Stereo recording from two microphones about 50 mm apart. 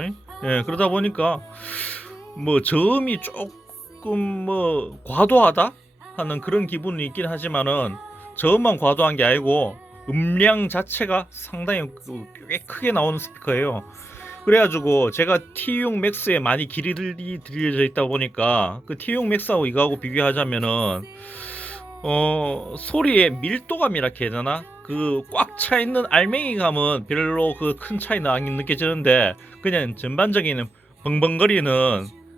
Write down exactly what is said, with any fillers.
예, 그러다 보니까 뭐 저음이 조금 뭐 과도하다 하는 그런 기분은 있긴 하지만은 저음만 과도한 게 아니고 음량 자체가 상당히 꽤 크게 나오는 스피커예요. 그래가지고 제가 티 육 맥스에 많이 길이 들려져 있다 보니까 그 티 육 맥스하고 이거하고 비교하자면은 어 소리의 밀도감이라 해야 되나? 그 꽉 차 있는 알맹이감은 별로 그 큰 차이는 안 느껴지는데 그냥 전반적인 벙벙거리는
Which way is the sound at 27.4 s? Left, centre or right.
Left.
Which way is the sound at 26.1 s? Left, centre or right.
Centre.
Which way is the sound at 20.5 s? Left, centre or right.
Left.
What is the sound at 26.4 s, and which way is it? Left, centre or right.
Speech, left.